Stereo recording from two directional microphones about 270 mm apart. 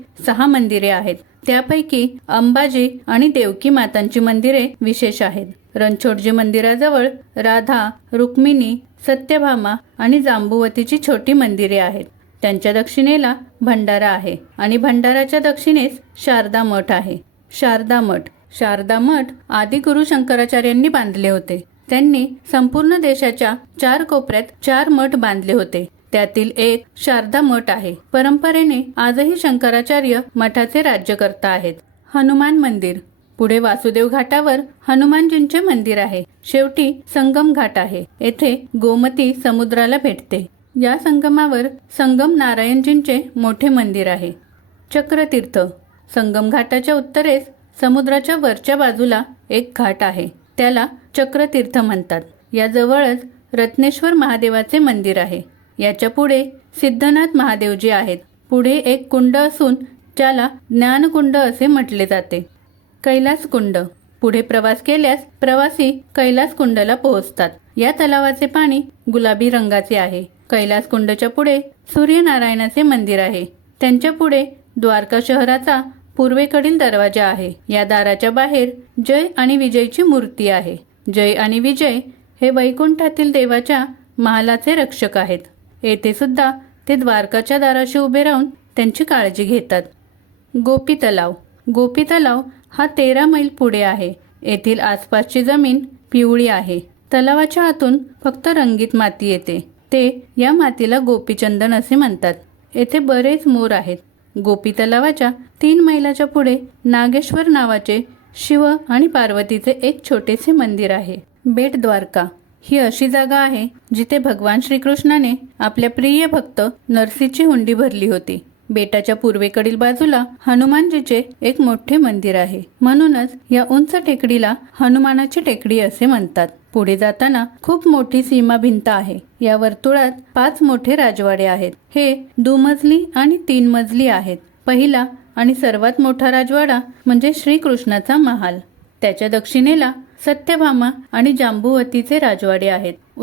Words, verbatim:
सहा मंदिरे आहेत. त्यापैकी अंबाजी आणि देवकी मातांची मंदिरे विशेष आहेत. रणछोडजी मंदिराजवळ राधा, रुक्मिणी, सत्यभामा आणि जांबुवतीची छोटी मंदिरे आहेत. त्यांच्या दक्षिणेला भंडारा आहे आणि भंडाराच्या दक्षिणेस शारदा मठ आहे. शारदा मठ शारदा मठ आदि गुरु शंकराचार्यांनी बांधले होते. त्यांनी संपूर्ण देशाच्या चार कोपऱ्यात चार मठ बांधले होते. त्यातील एक शारदा मठ आहे. परंपरेने आजही शंकराचार्य मठाचे राज्यकर्ता आहेत. हनुमान मंदिर पुढे वासुदेव घाटावर हनुमानजींचे मंदिर आहे. शेवटी संगम घाट आहे. येथे गोमती समुद्राला भेटते. या संगमावर संगम नारायणजींचे मोठे मंदिर आहे. चक्रतीर्थ संगम घाटाच्या उत्तरेस समुद्राच्या वरच्या बाजूला एक घाट आहे. त्याला चक्रतीर्थ म्हणतात. या जवळच रत्नेश्वर महादेवाचे मंदिर आहे. याच्या पुढे सिद्धनाथ महादेवजी आहेत. पुढे एक कुंड असून त्याला ज्ञानकुंड असे म्हटले जाते. कैलास कुंड पुढे प्रवास केल्यास प्रवासी कैलास कुंडला पोहोचतात. या तलावाचे पाणी गुलाबी रंगाचे आहे. कैलास कुंडच्या पुढे सूर्यनारायणाचे मंदिर आहे. त्यांच्या पुढे द्वारका शहराचा पूर्वेकडील दरवाजा आहे. या दाराच्या बाहेर जय आणि विजयची मूर्ती आहे. जय आणि विजय हे वैकुंठातील देवाच्या महालाचे रक्षक आहेत. येथे सुद्धा ते द्वारकाच्या दाराशी उभे राहून त्यांची काळजी घेतात. गोपी तलाव गोपी तलाव हा तेरा मैल पुढे आहे. येथील आसपासची जमीन पिवळी आहे. तलावाच्या आतून फक्त रंगीत माती येते. ते या मातीला गोपीचंदन असे म्हणतात. येथे बरेच मोर आहेत. गोपी तलावाच्या तीन मैलाच्या पुढे नागेश्वर नावाचे शिव आणि पार्वतीचे एक छोटेसे मंदिर आहे. बेट द्वारका ही अशी जागा आहे जिथे भगवान श्रीकृष्णाने आपल्या प्रिय भक्त नरसीची हुंडी भरली होती. बेटाच्या पूर्वेकडील बाजूला हनुमानजीचे एक मोठे मंदिर आहे. म्हणूनच या उंच टेकडीला हनुमानाची टेकडी असे म्हणतात. पुढे जाताना खूप मोठी सीमा भिंत आहे. या वर्तुळात पाच मोठे राजवाडे आहेत. हे दुमजली आणि तीन मजली आहेत. पहिला आणि सर्वात मोठा राजवाडा म्हणजे श्रीकृष्णाचा महाल. त्याच्या दक्षिणेला सत्यभामा आणि जांबुवतीचे राजवाडे आहेत.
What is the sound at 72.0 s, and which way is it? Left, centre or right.
A woman's voice, right.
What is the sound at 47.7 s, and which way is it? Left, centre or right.
A woman's voice, right.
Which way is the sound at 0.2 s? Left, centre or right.
Right.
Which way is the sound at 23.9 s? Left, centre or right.
Right.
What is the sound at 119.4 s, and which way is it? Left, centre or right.
A woman's voice, right.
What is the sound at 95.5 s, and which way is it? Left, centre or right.
Speech, right.